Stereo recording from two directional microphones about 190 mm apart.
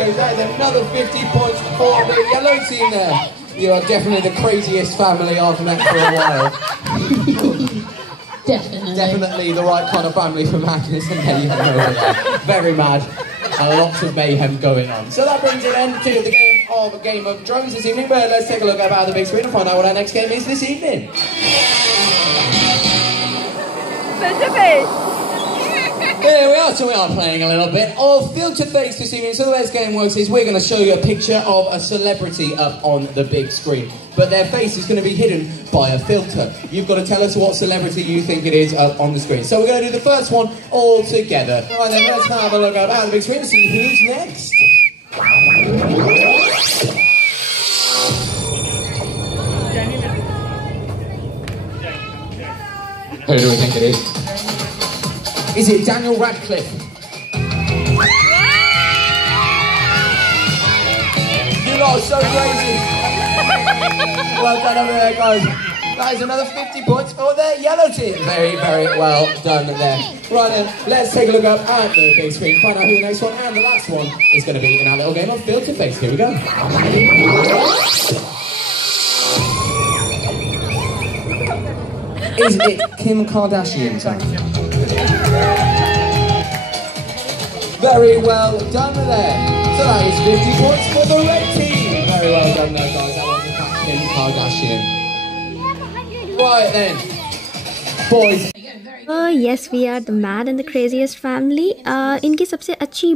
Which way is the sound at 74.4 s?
40° right (ahead or behind).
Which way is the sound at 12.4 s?
40° right (ahead or behind).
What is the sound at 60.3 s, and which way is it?
Music, 30° right (ahead or behind).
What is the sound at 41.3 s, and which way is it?
Speech, 40° right (ahead or behind).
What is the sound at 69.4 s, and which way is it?
Speech, 30° right (ahead or behind).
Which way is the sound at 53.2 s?
25° right (ahead or behind).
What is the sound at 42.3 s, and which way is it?
Speech, 35° right (ahead or behind).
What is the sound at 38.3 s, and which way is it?
A man's voice, 40° right (ahead or behind).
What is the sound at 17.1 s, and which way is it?
A man's voice, 35° right (ahead or behind).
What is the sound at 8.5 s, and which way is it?
Speech, 20° right (ahead or behind).